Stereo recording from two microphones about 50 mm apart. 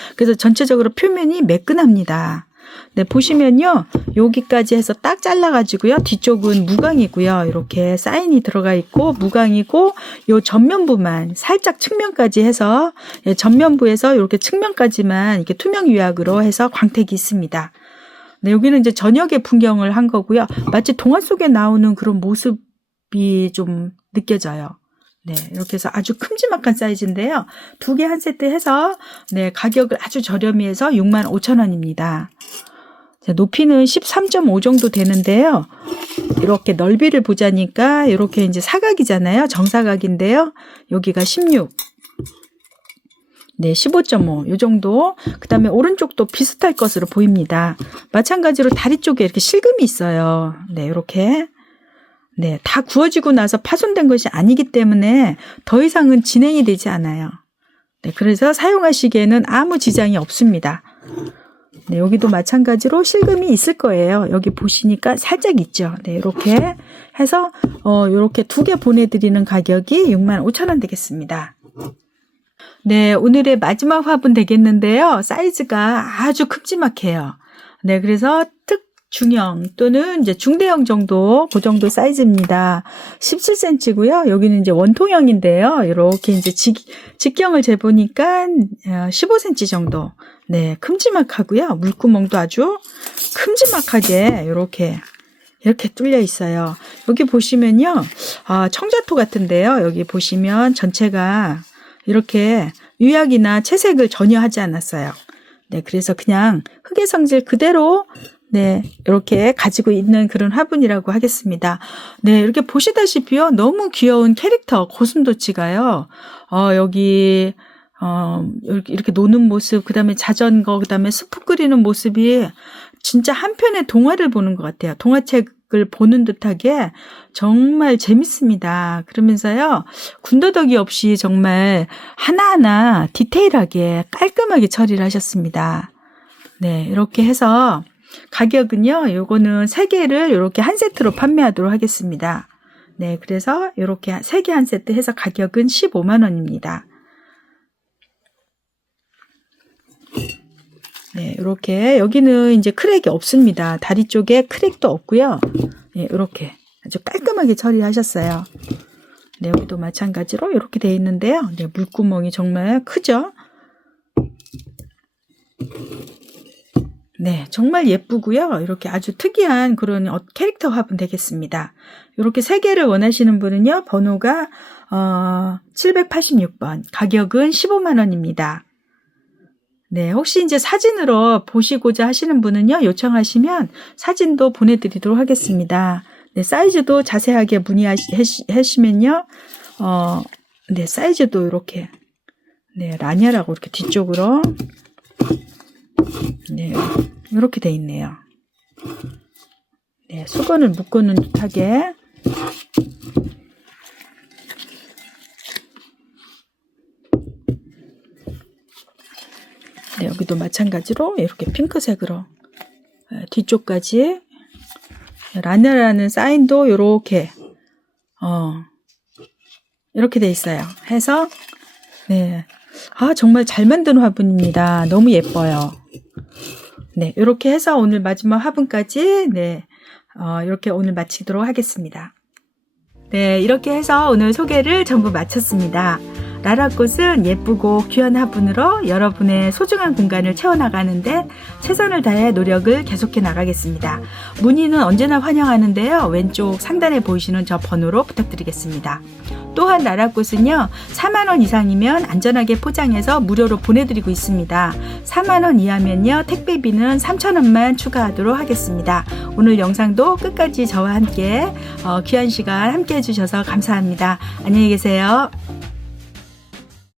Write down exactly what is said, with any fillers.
그래서 전체적으로 표면이 매끈합니다. 네, 보시면요, 여기까지 해서 딱 잘라가지고요, 뒤쪽은 무광이고요, 이렇게 사인이 들어가 있고 무광이고, 요 전면부만 살짝 측면까지 해서, 예, 전면부에서 이렇게 측면까지만 이렇게 투명 유약으로 해서 광택이 있습니다. 네, 여기는 이제 저녁의 풍경을 한 거고요. 마치 동화 속에 나오는 그런 모습이 좀 느껴져요. 네, 이렇게 해서 아주 큼지막한 사이즈인데요. 두 개 한 세트 해서, 네, 가격을 아주 저렴히 해서 육만 오천 원입니다. 자, 높이는 십삼 점 오 정도 되는데요. 이렇게 넓이를 보자니까 이렇게 이제 사각이잖아요. 정사각인데요. 여기가 십육. 네, 십오 점 오. 이 정도. 그 다음에 오른쪽도 비슷할 것으로 보입니다. 마찬가지로 다리 쪽에 이렇게 실금이 있어요. 네, 이렇게. 네, 다 구워지고 나서 파손된 것이 아니기 때문에 더 이상은 진행이 되지 않아요. 네, 그래서 사용하시기에는 아무 지장이 없습니다. 네, 여기도 마찬가지로 실금이 있을 거예요. 여기 보시니까 살짝 있죠. 네, 이렇게 해서 어, 이렇게 두 개 보내드리는 가격이 육만 오천 원 되겠습니다. 네, 오늘의 마지막 화분 되겠는데요. 사이즈가 아주 큼지막해요. 네, 그래서 특 중형 또는 이제 중대형 정도, 그 정도 사이즈입니다. 십칠 센티미터고요. 여기는 이제 원통형인데요. 이렇게 이제 직, 직경을 재보니까 십오 센티미터 정도. 네, 큼지막하고요. 물구멍도 아주 큼지막하게 이렇게 이렇게 뚫려 있어요. 여기 보시면요, 아, 청자토 같은데요. 여기 보시면 전체가 이렇게 유약이나 채색을 전혀 하지 않았어요. 네, 그래서 그냥 흙의 성질 그대로, 네, 이렇게 가지고 있는 그런 화분이라고 하겠습니다. 네, 이렇게 보시다시피요, 너무 귀여운 캐릭터 고슴도치가요, 어, 여기, 어, 이렇게 노는 모습, 그 다음에 자전거, 그 다음에 스프 끓이는 모습이 진짜 한편의 동화를 보는 것 같아요. 동화책을 보는 듯하게 정말 재밌습니다. 그러면서요, 군더더기 없이 정말 하나하나 디테일하게 깔끔하게 처리를 하셨습니다. 네, 이렇게 해서 가격은요, 요거는 세 개를 이렇게 한 세트로 판매하도록 하겠습니다. 네, 그래서 이렇게 세 개 한 세트 해서 가격은 십오만 원입니다. 네, 이렇게 여기는 이제 크랙이 없습니다. 다리 쪽에 크랙도 없고요. 네, 이렇게 아주 깔끔하게 처리하셨어요. 네, 여기도 마찬가지로 이렇게 되어 있는데요. 네, 물구멍이 정말 크죠? 네, 정말 예쁘고요. 이렇게 아주 특이한 그런 캐릭터 화분 되겠습니다. 이렇게 세 개를 원하시는 분은요, 번호가 어, 칠백팔십육 번, 가격은 십오만 원입니다. 네, 혹시 이제 사진으로 보시고자 하시는 분은요, 요청하시면 사진도 보내드리도록 하겠습니다. 네, 사이즈도 자세하게 문의하시면요, 어, 네, 사이즈도 이렇게, 네, 라냐라고 이렇게 뒤쪽으로, 네, 이렇게 돼 있네요. 네, 수건을 묶어놓은 듯하게. 네, 여기도 마찬가지로 이렇게 핑크색으로 뒤쪽까지 라냐라는 사인도 이렇게 어 이렇게 돼 있어요. 해서 네, 아 정말 잘 만든 화분입니다. 너무 예뻐요. 네, 이렇게 해서 오늘 마지막 화분까지 네, 어, 이렇게 오늘 마치도록 하겠습니다. 네, 이렇게 해서 오늘 소개를 전부 마쳤습니다. 라라꽃은 예쁘고 귀한 화분으로 여러분의 소중한 공간을 채워나가는데 최선을 다해 노력을 계속해 나가겠습니다. 문의는 언제나 환영하는데요. 왼쪽 상단에 보이시는 저 번호로 부탁드리겠습니다. 또한 라라꽃은요, 사만 원 이상이면 안전하게 포장해서 무료로 보내드리고 있습니다. 사만 원 이하면요, 택배비는 삼천 원만 추가하도록 하겠습니다. 오늘 영상도 끝까지 저와 함께 어, 귀한 시간 함께 해주셔서 감사합니다. 안녕히 계세요.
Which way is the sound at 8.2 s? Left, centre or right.
Right.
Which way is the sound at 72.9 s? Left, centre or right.
Centre.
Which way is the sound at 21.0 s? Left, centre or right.
Right.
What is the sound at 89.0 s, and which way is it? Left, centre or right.
Speech, centre.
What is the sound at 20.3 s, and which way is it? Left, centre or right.
Speech, centre.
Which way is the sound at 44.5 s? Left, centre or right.
Centre.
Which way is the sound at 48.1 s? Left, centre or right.
Centre.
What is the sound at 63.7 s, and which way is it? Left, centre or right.
Speech, right.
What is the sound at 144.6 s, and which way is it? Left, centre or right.
Speech, right.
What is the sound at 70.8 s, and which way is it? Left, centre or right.
Speech, centre.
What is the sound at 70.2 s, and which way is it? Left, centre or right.
Speech, right.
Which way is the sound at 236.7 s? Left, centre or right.
Left.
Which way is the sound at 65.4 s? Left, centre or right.
Centre.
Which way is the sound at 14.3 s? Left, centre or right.
Centre.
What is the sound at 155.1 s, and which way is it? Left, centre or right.
Speech, right.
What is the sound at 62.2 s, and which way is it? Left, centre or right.
Speech, right.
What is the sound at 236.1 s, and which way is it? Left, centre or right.
Music, centre.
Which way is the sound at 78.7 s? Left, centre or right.
Centre.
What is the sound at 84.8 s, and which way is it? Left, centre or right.
Speech, right.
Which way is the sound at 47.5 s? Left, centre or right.
Right.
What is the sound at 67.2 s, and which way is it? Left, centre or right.
Speech, right.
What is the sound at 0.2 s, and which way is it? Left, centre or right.
Speech, centre.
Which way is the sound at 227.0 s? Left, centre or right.
Centre.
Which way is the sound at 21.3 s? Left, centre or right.
Right.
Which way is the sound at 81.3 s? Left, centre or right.
Centre.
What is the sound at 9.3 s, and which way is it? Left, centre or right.
Speech, centre.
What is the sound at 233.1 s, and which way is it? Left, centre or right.
Speech, centre.